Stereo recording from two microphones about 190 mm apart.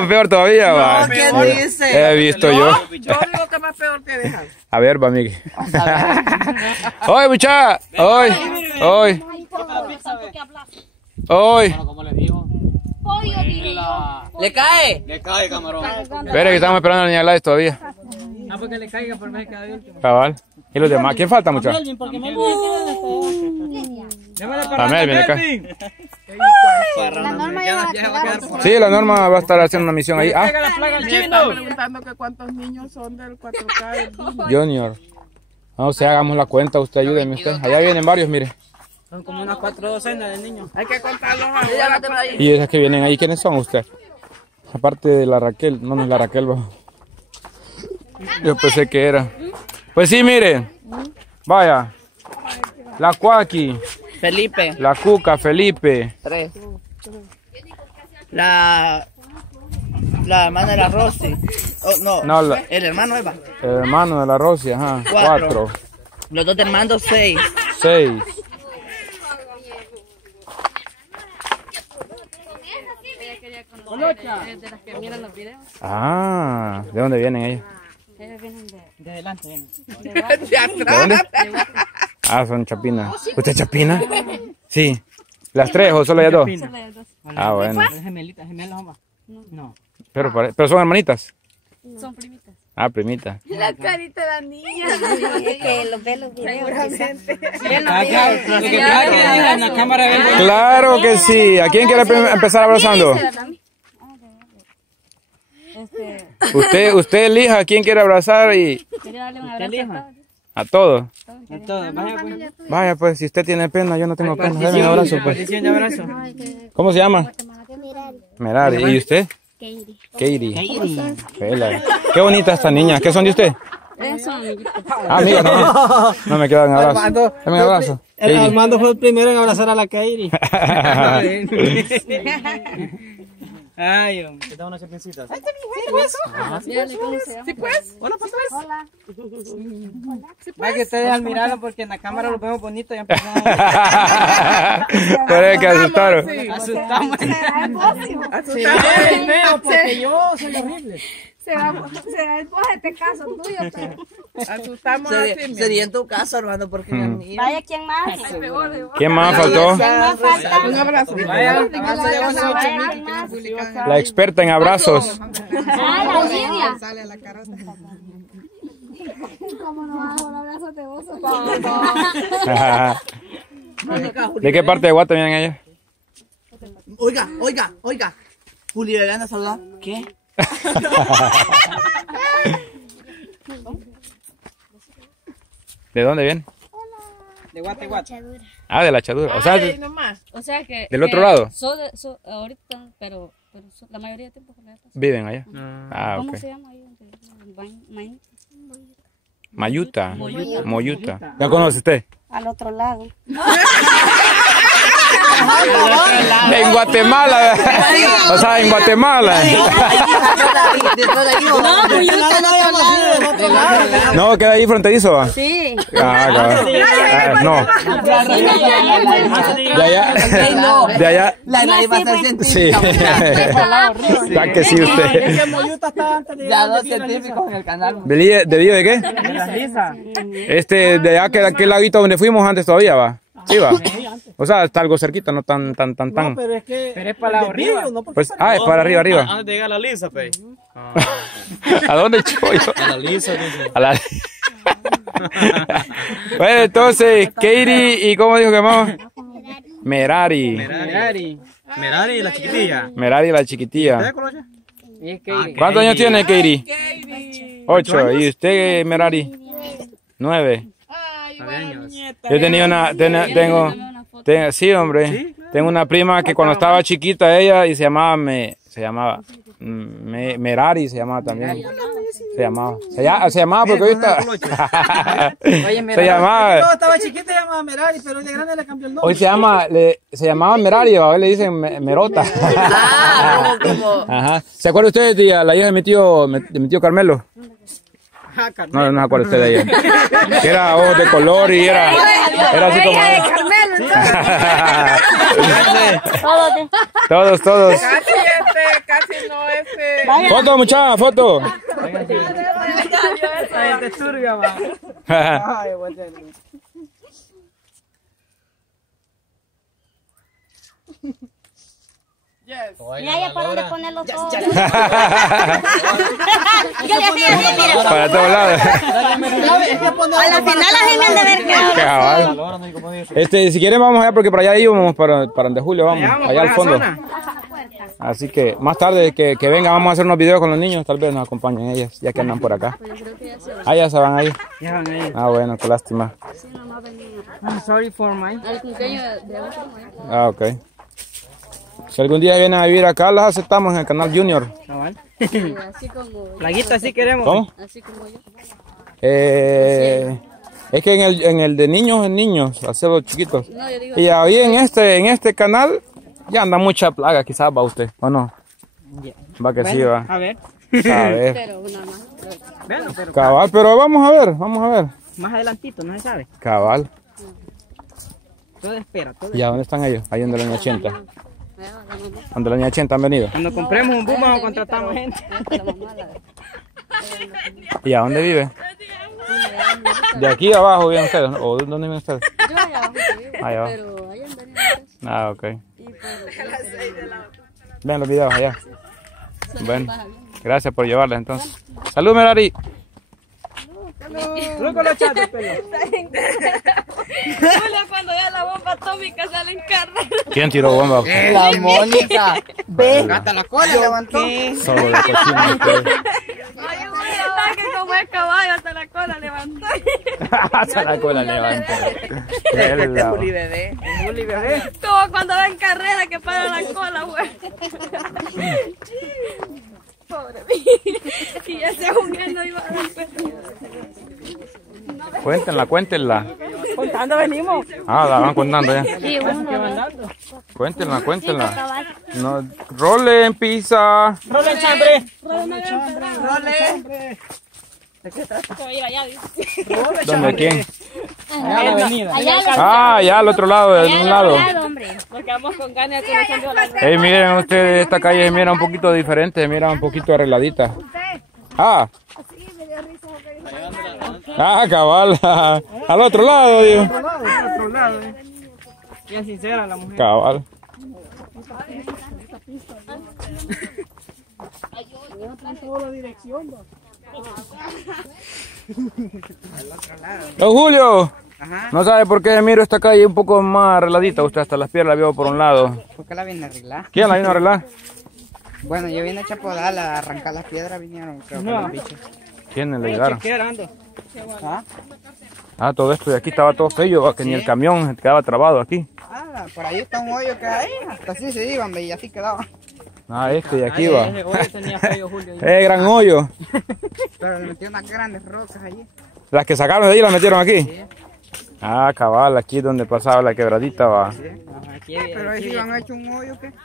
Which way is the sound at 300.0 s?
35° right (ahead or behind).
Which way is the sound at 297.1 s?
10° right (ahead or behind).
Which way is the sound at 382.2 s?
45° left (ahead or behind).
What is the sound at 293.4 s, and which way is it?
Chatter, 60° right (ahead or behind).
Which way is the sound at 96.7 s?
65° left (ahead or behind).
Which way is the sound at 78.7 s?
25° left (ahead or behind).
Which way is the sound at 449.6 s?
35° right (ahead or behind).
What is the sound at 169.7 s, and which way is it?
A child's voice, 25° right (ahead or behind).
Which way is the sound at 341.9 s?
25° right (ahead or behind).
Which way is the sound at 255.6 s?
Centre (ahead or behind).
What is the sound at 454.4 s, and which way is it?
Speech, 25° right (ahead or behind).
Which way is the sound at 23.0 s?
20° left (ahead or behind).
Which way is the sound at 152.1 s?
50° right (ahead or behind).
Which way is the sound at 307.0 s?
25° left (ahead or behind).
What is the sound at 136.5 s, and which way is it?
Speech, 25° left (ahead or behind).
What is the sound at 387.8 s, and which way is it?
Speech, 20° right (ahead or behind).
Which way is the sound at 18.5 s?
70° right (ahead or behind).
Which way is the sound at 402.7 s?
15° right (ahead or behind).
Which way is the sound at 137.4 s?
55° right (ahead or behind).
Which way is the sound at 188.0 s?
Centre (ahead or behind).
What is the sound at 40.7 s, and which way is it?
Speech, 55° left (ahead or behind).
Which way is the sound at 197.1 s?
35° left (ahead or behind).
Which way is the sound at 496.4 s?
25° left (ahead or behind).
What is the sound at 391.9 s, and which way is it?
Speech, 10° right (ahead or behind).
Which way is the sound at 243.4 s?
Centre (ahead or behind).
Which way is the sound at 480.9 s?
5° left (ahead or behind).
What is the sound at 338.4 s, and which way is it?
A woman's voice, 60° right (ahead or behind).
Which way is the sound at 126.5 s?
10° left (ahead or behind).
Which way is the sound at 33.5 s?
60° left (ahead or behind).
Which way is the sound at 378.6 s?
40° left (ahead or behind).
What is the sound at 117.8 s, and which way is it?
Speech, 15° right (ahead or behind).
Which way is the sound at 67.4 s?
45° left (ahead or behind).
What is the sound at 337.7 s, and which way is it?
Speech, 60° left (ahead or behind).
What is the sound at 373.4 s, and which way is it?
Speech, 65° left (ahead or behind).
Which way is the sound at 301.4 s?
60° right (ahead or behind).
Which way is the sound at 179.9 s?
Centre (ahead or behind).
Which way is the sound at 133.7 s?
55° left (ahead or behind).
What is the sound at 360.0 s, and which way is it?
Speech, 45° left (ahead or behind).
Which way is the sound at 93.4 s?
50° left (ahead or behind).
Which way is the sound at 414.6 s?
Centre (ahead or behind).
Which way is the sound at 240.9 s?
5° left (ahead or behind).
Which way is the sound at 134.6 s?
25° right (ahead or behind).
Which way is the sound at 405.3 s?
10° left (ahead or behind).